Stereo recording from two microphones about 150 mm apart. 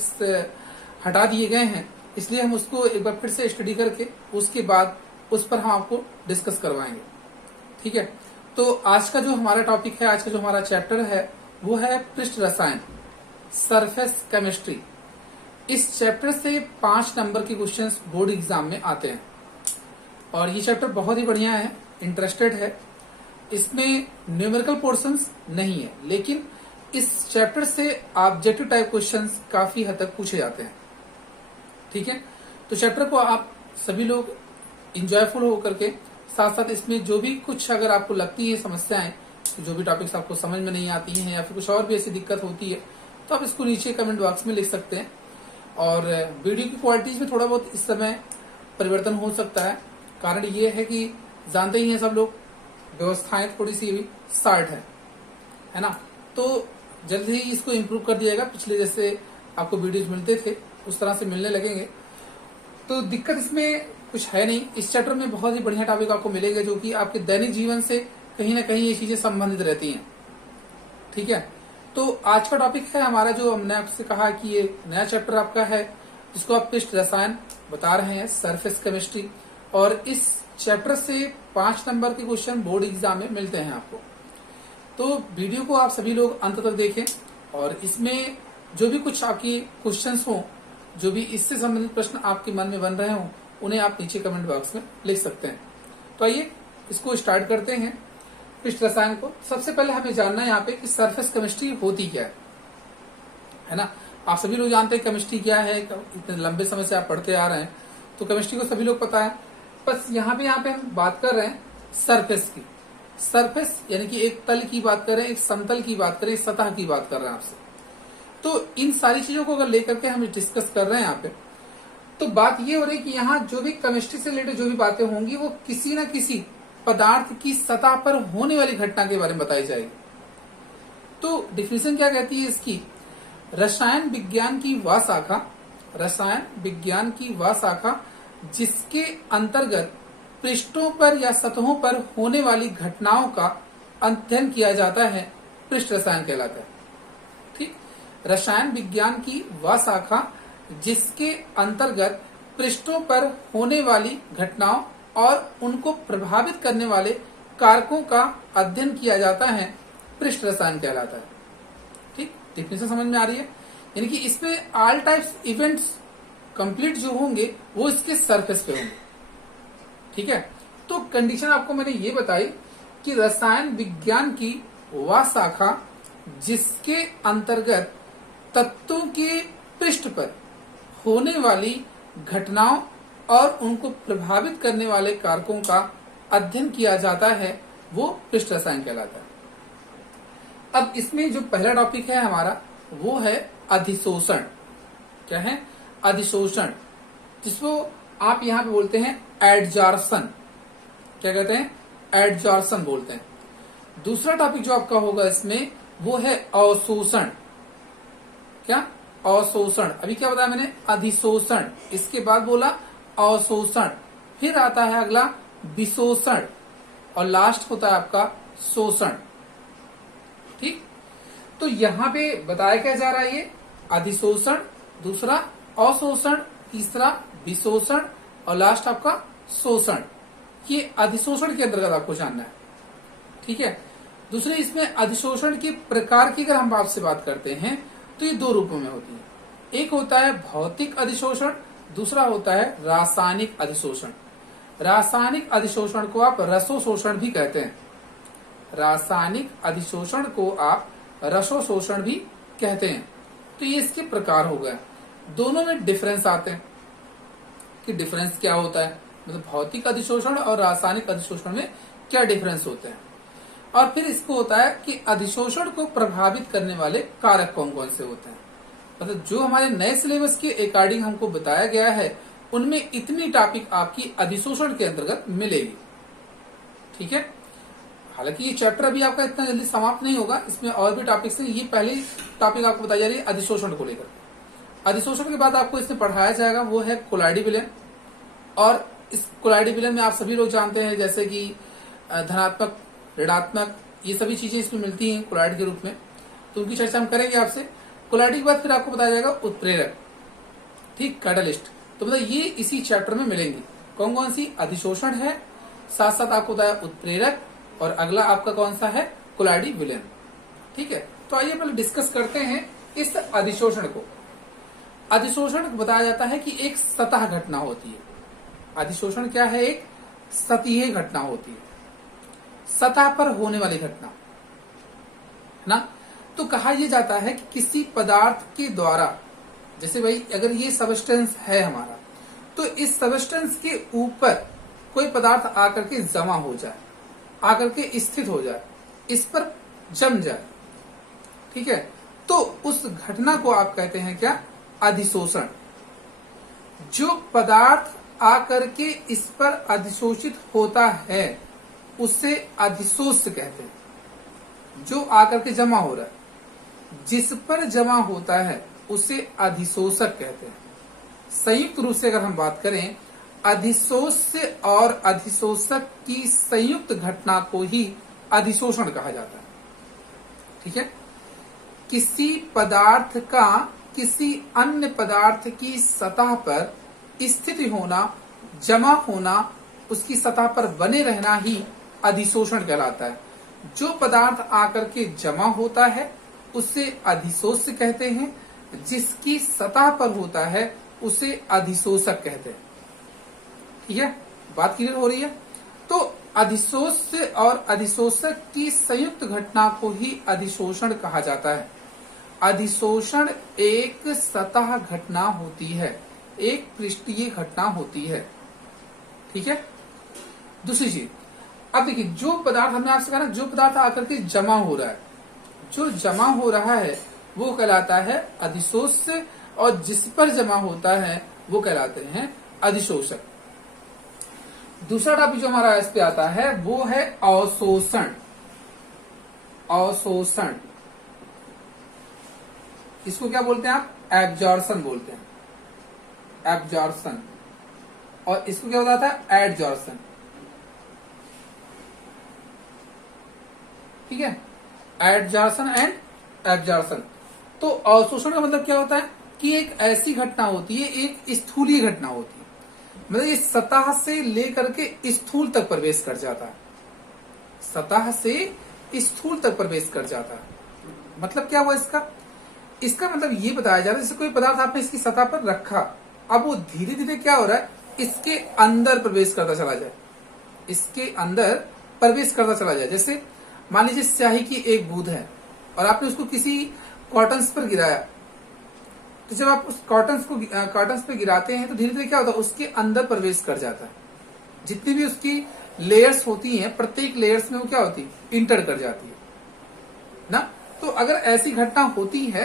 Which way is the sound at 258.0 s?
35° left (ahead or behind).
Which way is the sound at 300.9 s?
35° left (ahead or behind).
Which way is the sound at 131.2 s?
30° left (ahead or behind).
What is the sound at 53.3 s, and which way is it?
Speech, 30° left (ahead or behind).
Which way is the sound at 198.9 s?
30° left (ahead or behind).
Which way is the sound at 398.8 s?
25° left (ahead or behind).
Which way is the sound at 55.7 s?
30° left (ahead or behind).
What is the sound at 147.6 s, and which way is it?
Speech, 35° left (ahead or behind).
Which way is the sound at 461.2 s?
25° left (ahead or behind).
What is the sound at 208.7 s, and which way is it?
A woman's voice, 30° left (ahead or behind).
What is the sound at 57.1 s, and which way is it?
Speech, 30° left (ahead or behind).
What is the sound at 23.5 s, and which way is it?
A woman's voice, 30° left (ahead or behind).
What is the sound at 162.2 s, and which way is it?
Speech, 30° left (ahead or behind).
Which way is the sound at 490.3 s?
25° left (ahead or behind).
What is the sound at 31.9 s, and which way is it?
A woman's voice, 30° left (ahead or behind).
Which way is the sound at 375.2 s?
25° left (ahead or behind).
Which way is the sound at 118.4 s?
30° left (ahead or behind).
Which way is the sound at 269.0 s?
35° left (ahead or behind).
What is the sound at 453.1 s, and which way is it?
A woman's voice, 20° left (ahead or behind).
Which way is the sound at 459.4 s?
25° left (ahead or behind).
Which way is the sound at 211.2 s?
30° left (ahead or behind).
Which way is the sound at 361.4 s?
25° left (ahead or behind).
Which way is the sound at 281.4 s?
35° left (ahead or behind).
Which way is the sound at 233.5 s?
35° left (ahead or behind).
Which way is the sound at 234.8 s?
35° left (ahead or behind).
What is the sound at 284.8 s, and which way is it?
Speech, 35° left (ahead or behind).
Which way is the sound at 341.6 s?
25° left (ahead or behind).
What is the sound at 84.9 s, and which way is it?
Speech, 30° left (ahead or behind).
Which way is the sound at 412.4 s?
30° left (ahead or behind).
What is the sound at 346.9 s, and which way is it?
A woman's voice, 25° left (ahead or behind).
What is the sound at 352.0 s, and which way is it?
Speech, 25° left (ahead or behind).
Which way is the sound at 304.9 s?
35° left (ahead or behind).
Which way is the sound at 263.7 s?
35° left (ahead or behind).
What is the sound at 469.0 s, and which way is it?
A woman's voice, 20° left (ahead or behind).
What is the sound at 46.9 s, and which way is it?
Speech, 30° left (ahead or behind).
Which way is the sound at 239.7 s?
30° left (ahead or behind).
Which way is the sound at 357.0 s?
25° left (ahead or behind).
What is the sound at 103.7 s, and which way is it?
A woman's voice, 30° left (ahead or behind).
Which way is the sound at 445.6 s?
30° left (ahead or behind).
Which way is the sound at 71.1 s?
30° left (ahead or behind).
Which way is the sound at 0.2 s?
30° left (ahead or behind).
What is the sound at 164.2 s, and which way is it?
Speech, 35° left (ahead or behind).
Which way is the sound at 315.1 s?
35° left (ahead or behind).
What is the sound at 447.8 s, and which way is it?
A woman's voice, 30° left (ahead or behind).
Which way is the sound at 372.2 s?
25° left (ahead or behind).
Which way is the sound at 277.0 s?
30° left (ahead or behind).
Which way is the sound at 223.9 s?
35° left (ahead or behind).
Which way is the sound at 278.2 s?
35° left (ahead or behind).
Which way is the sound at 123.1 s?
25° left (ahead or behind).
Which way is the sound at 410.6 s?
25° left (ahead or behind).